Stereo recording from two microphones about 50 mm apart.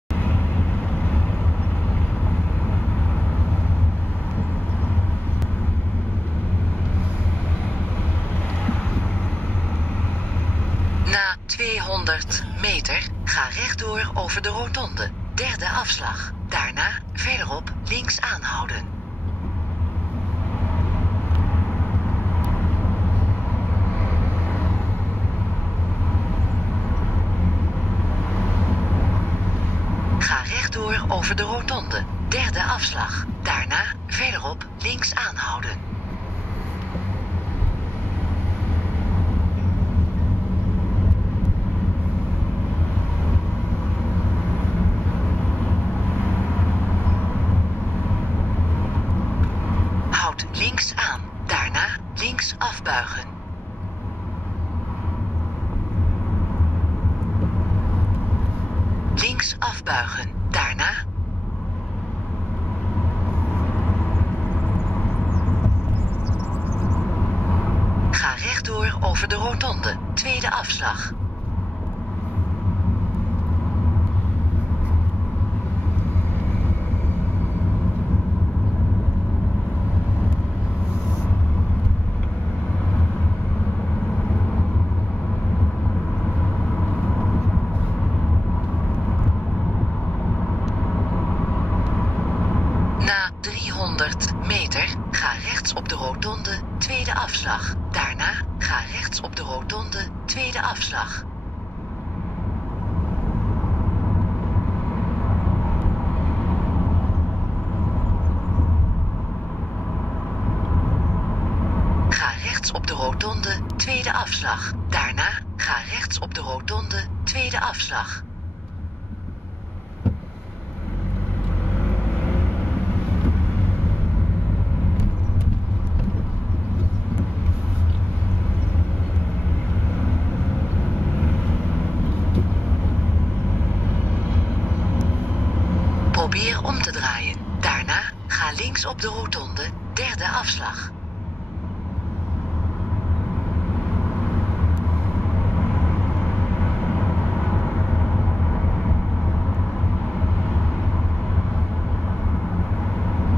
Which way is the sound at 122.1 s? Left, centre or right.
Left.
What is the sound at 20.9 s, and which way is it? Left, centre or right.
Vehicle, left.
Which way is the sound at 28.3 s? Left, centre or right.
Left.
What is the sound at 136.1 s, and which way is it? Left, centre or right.
Music, right.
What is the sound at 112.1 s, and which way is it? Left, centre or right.
Speech, right.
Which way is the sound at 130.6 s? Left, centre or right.
Left.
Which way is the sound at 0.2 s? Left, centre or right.
Left.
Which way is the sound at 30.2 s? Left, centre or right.
Right.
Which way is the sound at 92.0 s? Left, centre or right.
Left.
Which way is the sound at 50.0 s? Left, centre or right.
Right.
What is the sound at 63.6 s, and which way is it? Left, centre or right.
Vehicle, left.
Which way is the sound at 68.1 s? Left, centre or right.
Right.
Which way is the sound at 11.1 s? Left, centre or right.
Right.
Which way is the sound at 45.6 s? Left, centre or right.
Left.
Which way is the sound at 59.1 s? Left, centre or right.
Right.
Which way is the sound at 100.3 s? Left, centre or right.
Right.